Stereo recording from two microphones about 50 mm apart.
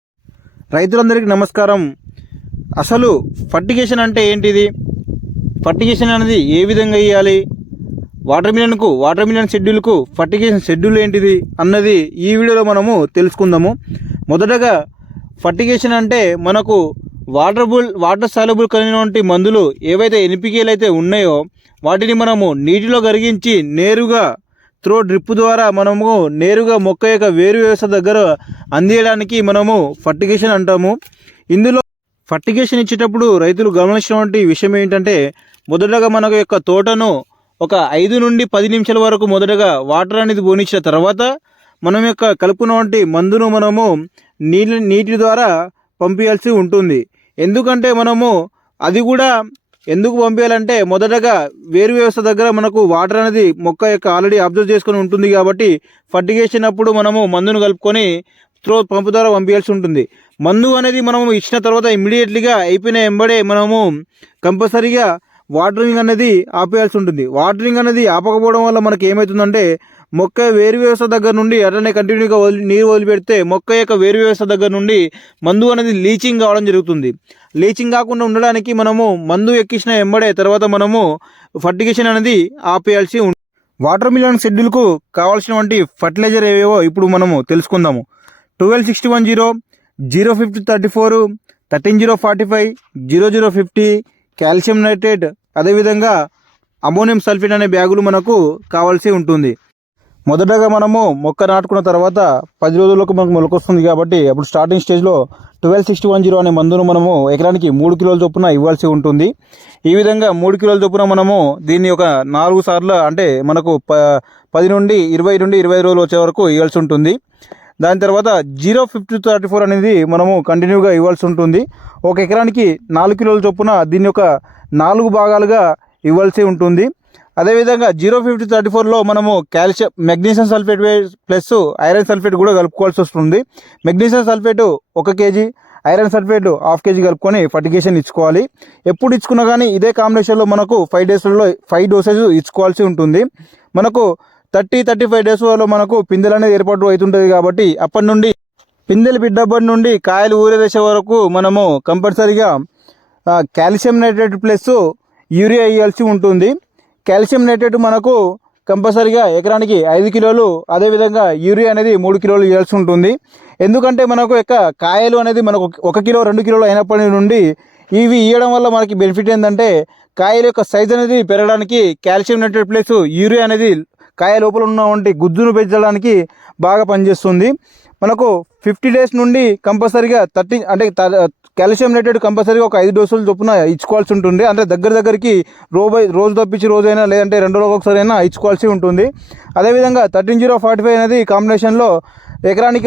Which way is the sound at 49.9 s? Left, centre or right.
Centre.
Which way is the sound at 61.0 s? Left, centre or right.
Left.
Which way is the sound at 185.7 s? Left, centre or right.
Right.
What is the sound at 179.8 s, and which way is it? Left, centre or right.
Speech, right.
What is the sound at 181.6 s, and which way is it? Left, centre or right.
Speech, right.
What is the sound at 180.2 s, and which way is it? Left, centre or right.
Speech, centre.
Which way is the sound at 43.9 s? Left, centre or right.
Centre.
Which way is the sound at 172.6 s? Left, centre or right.
Right.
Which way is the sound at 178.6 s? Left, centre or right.
Right.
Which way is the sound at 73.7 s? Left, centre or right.
Centre.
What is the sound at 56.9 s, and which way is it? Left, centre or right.
Speech, left.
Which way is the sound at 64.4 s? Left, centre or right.
Right.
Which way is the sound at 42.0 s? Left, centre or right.
Right.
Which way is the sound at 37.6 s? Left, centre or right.
Centre.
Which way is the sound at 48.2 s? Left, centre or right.
Right.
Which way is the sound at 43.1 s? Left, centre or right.
Right.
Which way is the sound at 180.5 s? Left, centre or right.
Right.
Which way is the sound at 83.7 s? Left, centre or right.
Right.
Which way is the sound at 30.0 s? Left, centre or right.
Right.